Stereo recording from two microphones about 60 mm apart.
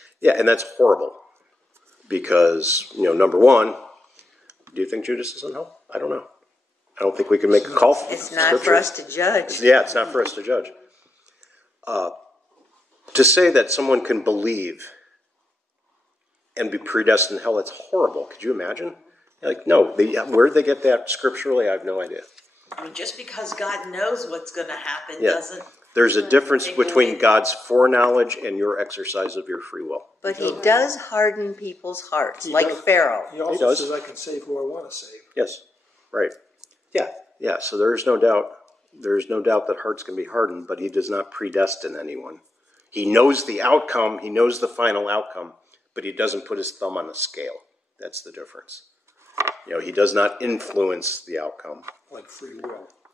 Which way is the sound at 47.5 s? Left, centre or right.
Right.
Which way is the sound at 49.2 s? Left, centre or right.
Right.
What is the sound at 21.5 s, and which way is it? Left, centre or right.
Speech, right.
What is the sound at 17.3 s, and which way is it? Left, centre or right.
Speech, centre.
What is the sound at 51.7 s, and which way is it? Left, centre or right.
A man's voice, right.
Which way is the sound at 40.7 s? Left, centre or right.
Centre.